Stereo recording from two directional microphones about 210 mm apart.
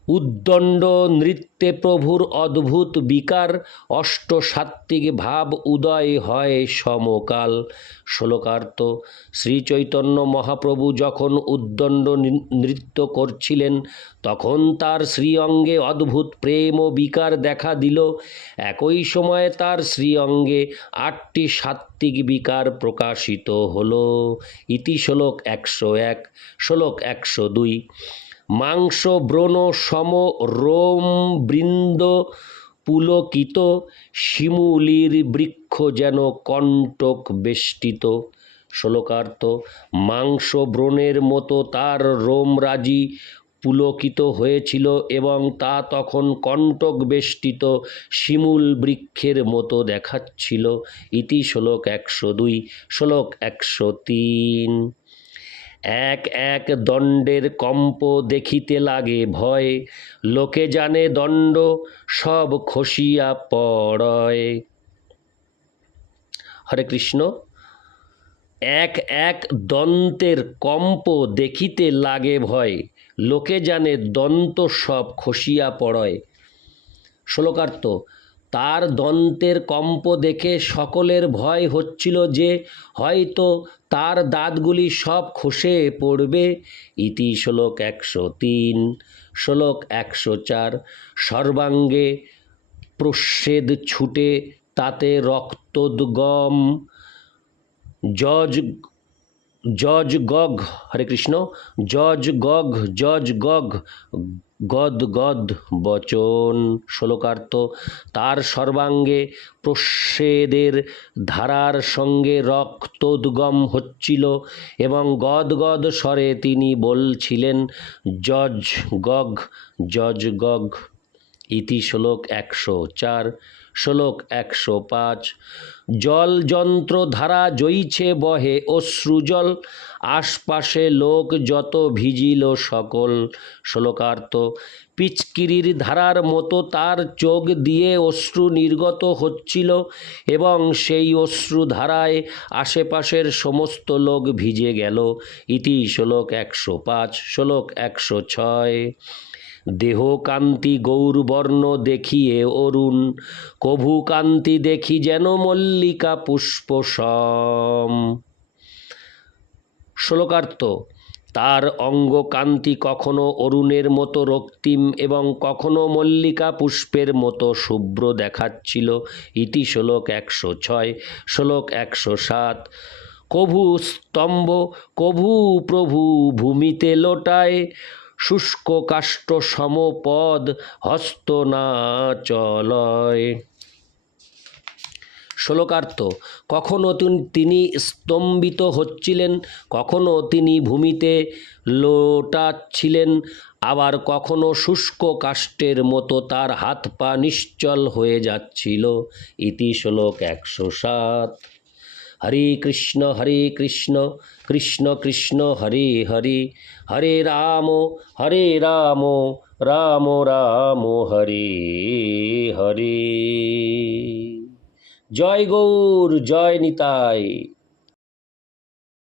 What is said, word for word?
উদ্দণ্ড নৃত্যে প্রভুর অদ্ভুত বিকার, অষ্টসাত্ত্বিক ভাব উদয় হয় সমকাল। শ্লোকার্থ। শ্রীচৈতন্য মহাপ্রভু যখন উদ্দণ্ড নৃত্য করছিলেন তখন তার শ্রীঅঙ্গে অদ্ভুত প্রেম ও বিকার দেখা দিল। একই সময়ে তার শ্রীঅঙ্গে আটটি সাত্ত্বিক বিকার প্রকাশিত হল। ইতি শ্লোক একশো এক। শ্লোক একশো দুই। মাংস ব্রণ সম রোম বৃন্দ পুলকিত, শিমুলির বৃক্ষ যেন কণ্টক বেষ্টিত। শ্লোকার্থ। মাংস ব্রণের মতো তার রোমরাজি পুলকিত হয়েছিল এবং তা তখন কণ্টক বেষ্টিত শিমুল বৃক্ষের মতো দেখাচ্ছিল। ইতি শ্লোক একশো দুই। শ্লোক একশো তিন। এক এক দণ্ডের কম্প দেখিতে লাগে ভয়, লোকে জানে দণ্ড সব খসিয়া পড়য়। হরে কৃষ্ণ। এক এক দন্তের কম্প দেখিতে লাগে ভয়, লোকে জানে দন্ত সব খসিয়া পড়য়। শ্লোকার্থ। তার দন্তের কম্প দেখে সকলের ভয় হচ্ছিল যে হয়তো তার দাঁতগুলি সব খসে পড়বে। ইতি শ্লোক একশো তিন। শ্লোক একশো চার। সর্বাঙ্গে প্রচ্ছেদ ছুটে তাতে রক্তোদ্গম, যজ যজ গগ। হরে কৃষ্ণ। যজ গগ যজ গগ গদ গদ বচন। শ্লোকার্থ। তার সর্বাঙ্গে প্রচ্ছেদের ধারার সঙ্গে রক্তোদ্গম হচ্ছিল এবং গদ গদ স্বরে তিনি বলছিলেন যজ গগ যজ গগ। ইতি শ্লোক একশো চার। শ্লোক একশো পাঁচ। জল যন্ত্র ধারা জইছে বহে অশ্রুজল, আশপাশে লোক যত ভিজিল সকল। শ্লোকার্থ। পিচকিরির ধারার মতো তার চোখ দিয়ে অশ্রু নির্গত হচ্ছিল এবং সেই অশ্রু ধারায় আশেপাশের সমস্ত লোক ভিজে গেল। ইতি শ্লোক একশো পাঁচ। শ্লোক একশো ছয়। দেহকান্তি গৌরবর্ণ দেখিয়ে অরুণ, কভু কান্তি দেখি যেন মল্লিকা পুষ্প সম। শ্লোকার্থ। তার অঙ্গকান্তি কখনো অরুণের মতো রক্তিম এবং কখনো মল্লিকা পুষ্পের মতো শুভ্র দেখাচ্ছিল। ইতি শ্লোক একশো ছয়। শ্লোক একশো সাত। কভু স্তম্ভ কভু প্রভু ভূমিতে লোটায়, শুষ্ক কাষ্ঠ সমপদ হস্ত না চলয়। শ্লোকার্থ। কখনো তিনি স্তম্ভিত হচ্ছিলেন, কখনো তিনি ভূমিতে লোটাচ্ছিলেন, আবার কখনো শুষ্ক কাষ্ঠের মতো তার হাত পা নিশ্চল হয়ে যাচ্ছিল। ইতি শ্লোক একশো সাত। হরে কৃষ্ণ হরে কৃষ্ণ কৃষ্ণ কৃষ্ণ হরে হরে, হরে রাম হরে রাম রাম রাম হরে হরে। জয় গৌর, জয় নিতাই।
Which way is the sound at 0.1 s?
45° left (ahead or behind).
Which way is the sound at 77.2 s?
40° left (ahead or behind).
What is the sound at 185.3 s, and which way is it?
Speech, 45° left (ahead or behind).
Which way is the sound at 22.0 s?
45° left (ahead or behind).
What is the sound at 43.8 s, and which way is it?
Speech, 45° left (ahead or behind).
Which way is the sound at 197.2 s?
45° left (ahead or behind).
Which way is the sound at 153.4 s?
45° left (ahead or behind).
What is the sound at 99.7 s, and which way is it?
Speech, 45° left (ahead or behind).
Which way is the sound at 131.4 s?
50° left (ahead or behind).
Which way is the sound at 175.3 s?
50° left (ahead or behind).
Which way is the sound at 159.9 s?
45° left (ahead or behind).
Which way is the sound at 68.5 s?
50° left (ahead or behind).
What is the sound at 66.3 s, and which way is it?
Speech, 50° left (ahead or behind).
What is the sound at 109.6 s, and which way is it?
Speech, 45° left (ahead or behind).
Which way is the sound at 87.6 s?
45° left (ahead or behind).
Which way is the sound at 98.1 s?
50° left (ahead or behind).